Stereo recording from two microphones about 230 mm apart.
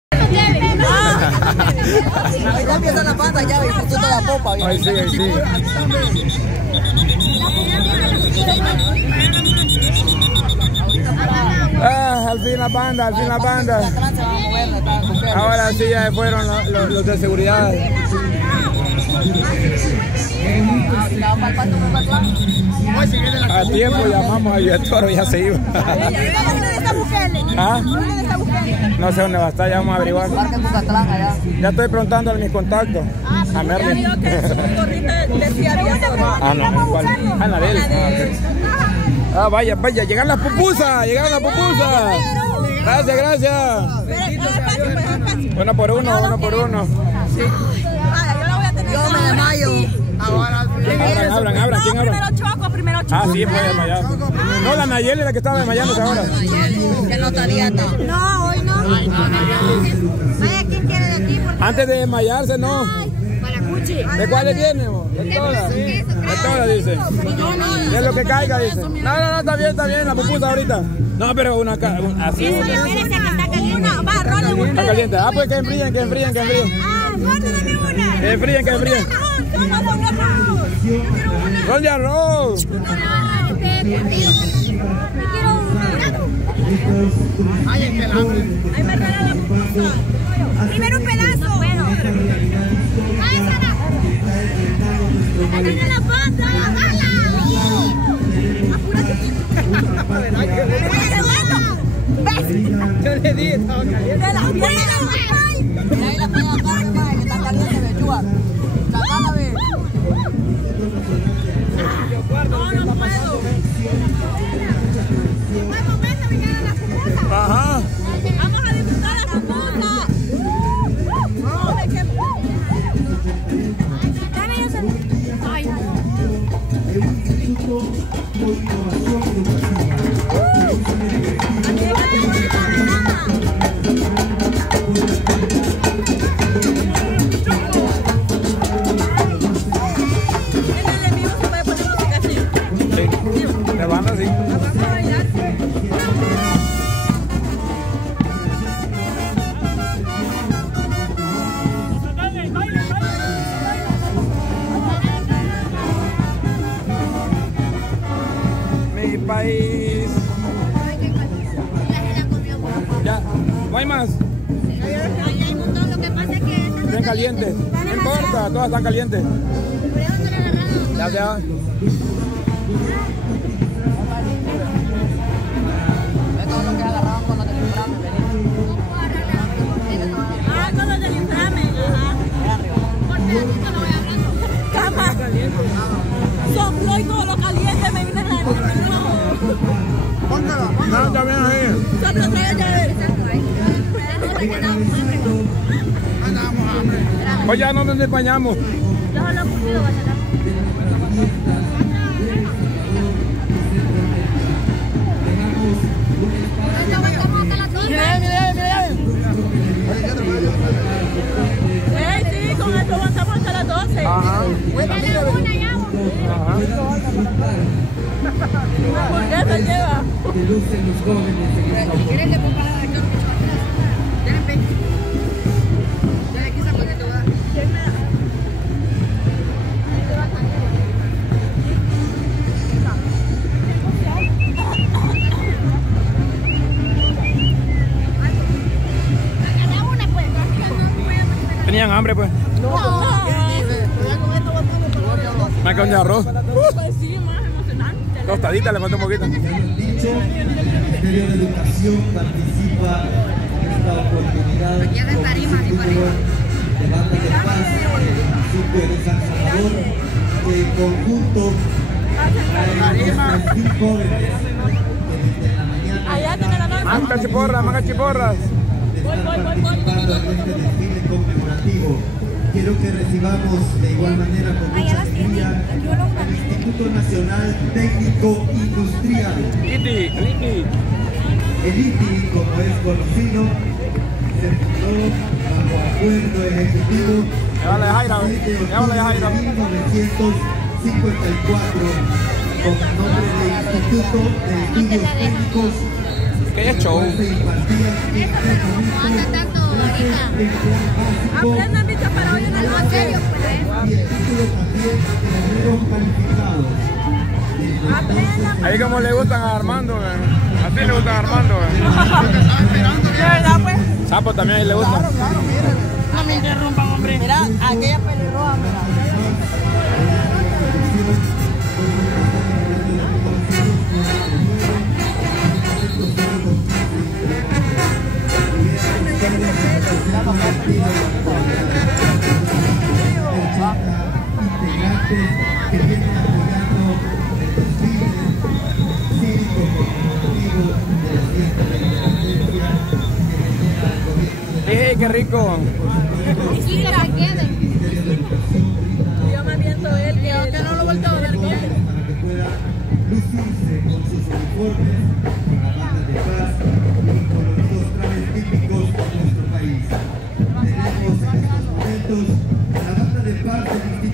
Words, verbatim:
Ya empieza la pata, ya ves, tú te la popa. Ahí sí, ahí sí. Ah, al fin la banda, al fin la banda. Ahora sí ya fueron los, los, los de seguridad. A tiempo llamamos a Toro y ya se iba. ¿Ah? No sé dónde va a estar, ya vamos a averiguar. Ya estoy preguntando a mis contactos. A Merlin. Ah, no, ¿cuál? Ah, la de él. Ah, vaya, vaya, llegan las pupusas, llegaron las pupusas. Gracias, gracias. Uno por uno, uno por uno. Yo me desmayo. Abran, abran, abran. ¿Quién abra? Primero Choco, primero Choco. Ah, sí, fue desmayado. No, la Nayeli es la que estaba desmayándose ahora. Que no estaría. No, hoy no. Vaya, ¿quién quiere de aquí? Antes de desmayarse, no. ¿De cuáles viene? De todas. De todas, dice. ¿Qué es lo que caiga? Dice. No, no, no, está bien, está bien, la pupusa ahorita. No, pero una así. Espérese que está caliente. Va, role una. Está caliente. Ah, pues que enfríen, que enfríen, que enfríen. Ah, guárdame una. Que enfríen, que enfríen. Rol de arroz. Ay, el pelado. Ay, me regala la pupusa. Primero un pedazo. Bueno. Ay, Sara. ¡Dale la pata! ¡Dala! ¡Apúrate! Yo le dije, estaba caliente. ¡De la buena! Y ahí la puedo agarrar, hermano, que está caliente, de Chuar. ¡Sacala, ve! No, no puedo. ¡Buen momento, vinieron las pupusas! ¡Ajá! ¡Vamos a disfrutar las pupusas! ¡Ay, ¿me van así? ¿Vamos a bailar? Mi país. Ya, ¿no hay más? Ahí hay un montón, lo que pasa es que están calientes. No importa, todas están calientes. Ya, ya. Soplo y todo lo caliente me viene a la póntelo, póntelo. No, está bien ahí. Soplo, trae ya. Vayamos donde bañamos. Mira, mira, mira. Eh, sí, con esto aguantamos hasta las doce. Ajá. Bueno, la una ya. Ajá. ¿Por qué se lleva? ¿Quieres que ponga la acción? ¿Tenían hambre pues? No, no. Macarrón de arroz. Pues sí, más emocionante. Tostadita, le falta un poquito. Dicho, el Ministerio de Educación participa en esta oportunidad. Aquí es de tarima, aquí para arriba. De banda de paz, municipio de San Salvador, que en conjunto traemos cinco jóvenes desde la mañana. Allá tiene la noche. Manga chiporras, manga chiporras. Voy, voy, voy, voy. Participando en este desfile conmemorativo. Quiero que recibamos de igual manera con mucha alegría el Instituto Nacional Técnico Industrial. El I T I, como es conocido, se fundó bajo acuerdo ejecutivo en mil novecientos cincuenta y cuatro con el nombre de Instituto de Estudios Técnicos. ¿Qué es show? Aprendan bicho para hoy en el serio. Y el título también de obreros calificados. Ahí como le gustan a Armando, ¿eh? Así le gustan a Armando. ¿De verdad pues? Sapo también ahí le gusta. Claro, claro, miren. No me interrumpan, hombre. Mira, aquella pelirroja, mira. Integrantes que vienen apoyando el desfile cívico conmemorativo de la fiesta de independencia que genera el gobierno de la ¡eh, qué rico! Y sí, que se quede. Yo me viento él, que, que no lo he vuelto a ver. Para que pueda lucirse con sus uniformes, con la banda de paz y con los dos trajes típicos de nuestro país. Tenemos en estos momentos a la banda de paz del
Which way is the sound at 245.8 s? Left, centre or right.
Left.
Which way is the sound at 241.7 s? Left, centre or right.
Left.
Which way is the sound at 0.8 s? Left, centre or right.
Centre.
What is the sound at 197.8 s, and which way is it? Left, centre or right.
Speech, left.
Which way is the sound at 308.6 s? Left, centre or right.
Centre.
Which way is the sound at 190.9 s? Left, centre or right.
Left.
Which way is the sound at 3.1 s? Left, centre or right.
Right.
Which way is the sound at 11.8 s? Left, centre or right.
Centre.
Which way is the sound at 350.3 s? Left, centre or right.
Left.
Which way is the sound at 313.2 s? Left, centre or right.
Centre.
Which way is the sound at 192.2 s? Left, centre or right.
Left.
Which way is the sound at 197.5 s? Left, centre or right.
Centre.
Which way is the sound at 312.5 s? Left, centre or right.
Left.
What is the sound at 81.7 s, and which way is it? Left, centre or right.
Speech, left.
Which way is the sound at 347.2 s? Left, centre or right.
Left.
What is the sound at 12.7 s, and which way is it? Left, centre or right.
Speech, centre.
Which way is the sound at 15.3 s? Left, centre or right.
Centre.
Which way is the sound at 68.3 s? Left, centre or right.
Centre.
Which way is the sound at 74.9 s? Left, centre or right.
Left.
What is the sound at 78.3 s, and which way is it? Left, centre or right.
Speech, left.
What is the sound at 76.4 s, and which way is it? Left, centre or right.
Speech, left.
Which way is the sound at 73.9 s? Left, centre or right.
Centre.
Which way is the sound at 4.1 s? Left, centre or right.
Centre.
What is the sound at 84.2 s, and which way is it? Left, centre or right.
Music, centre.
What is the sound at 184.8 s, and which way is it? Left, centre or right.
Music, centre.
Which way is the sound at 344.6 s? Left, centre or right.
Left.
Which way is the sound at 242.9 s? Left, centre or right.
Centre.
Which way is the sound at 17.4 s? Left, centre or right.
Left.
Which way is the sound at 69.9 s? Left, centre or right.
Left.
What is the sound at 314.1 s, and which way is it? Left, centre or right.
Speech, left.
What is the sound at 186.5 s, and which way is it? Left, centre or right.
Music, left.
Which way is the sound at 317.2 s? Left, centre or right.
Right.